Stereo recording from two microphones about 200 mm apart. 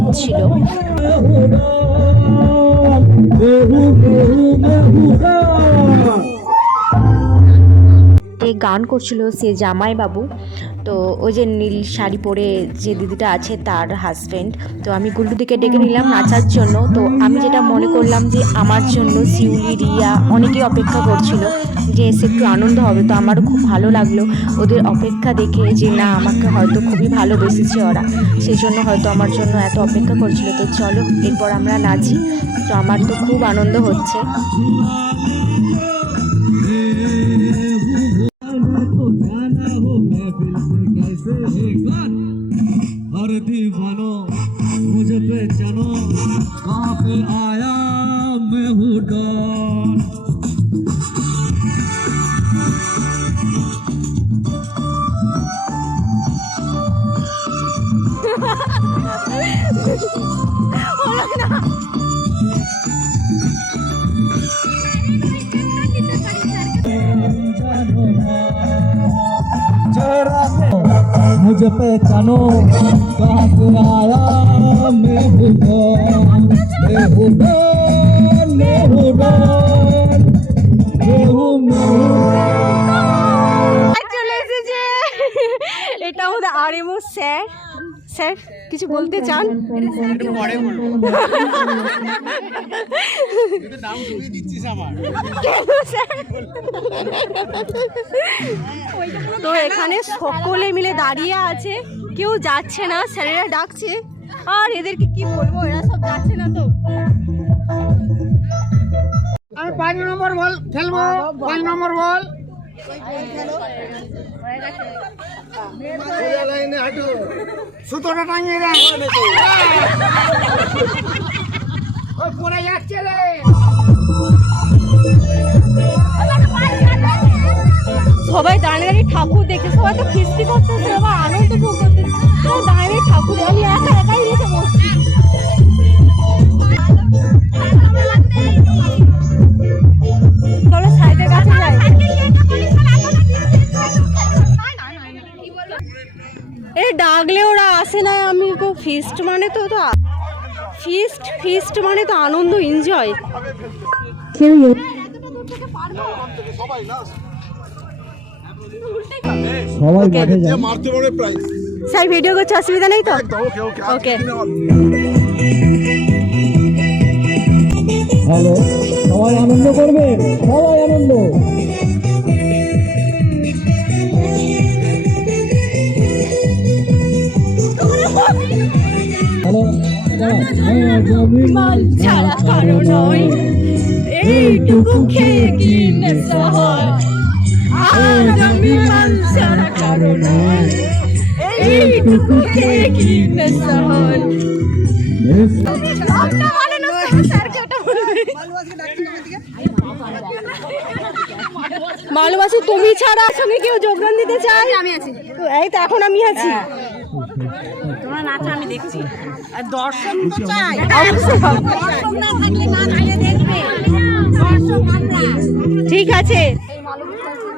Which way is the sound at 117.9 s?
10° right (ahead or behind).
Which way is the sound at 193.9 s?
45° left (ahead or behind).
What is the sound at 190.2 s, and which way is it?
Speech, 45° right (ahead or behind).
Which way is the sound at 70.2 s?
15° right (ahead or behind).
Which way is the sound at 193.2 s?
25° left (ahead or behind).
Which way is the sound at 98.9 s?
55° right (ahead or behind).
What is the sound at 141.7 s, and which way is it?
Music, 5° right (ahead or behind).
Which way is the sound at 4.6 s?
55° right (ahead or behind).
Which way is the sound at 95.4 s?
25° left (ahead or behind).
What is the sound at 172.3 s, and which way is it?
Music, 40° left (ahead or behind).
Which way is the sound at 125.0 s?
45° left (ahead or behind).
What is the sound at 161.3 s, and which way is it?
Speech, 20° right (ahead or behind).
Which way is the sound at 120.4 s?
30° right (ahead or behind).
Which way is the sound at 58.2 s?
15° left (ahead or behind).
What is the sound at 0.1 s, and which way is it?
Speech, 30° right (ahead or behind).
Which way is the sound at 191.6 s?
55° left (ahead or behind).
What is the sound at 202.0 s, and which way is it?
A woman's voice, 25° left (ahead or behind).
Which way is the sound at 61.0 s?
20° left (ahead or behind).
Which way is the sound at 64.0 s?
60° right (ahead or behind).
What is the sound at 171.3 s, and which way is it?
Music, 10° left (ahead or behind).